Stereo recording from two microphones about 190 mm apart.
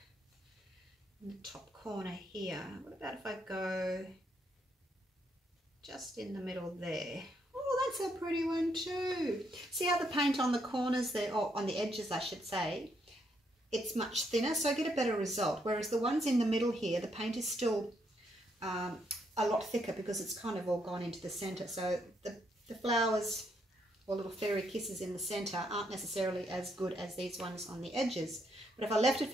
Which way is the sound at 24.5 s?
Centre (ahead or behind).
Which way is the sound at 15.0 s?
Centre (ahead or behind).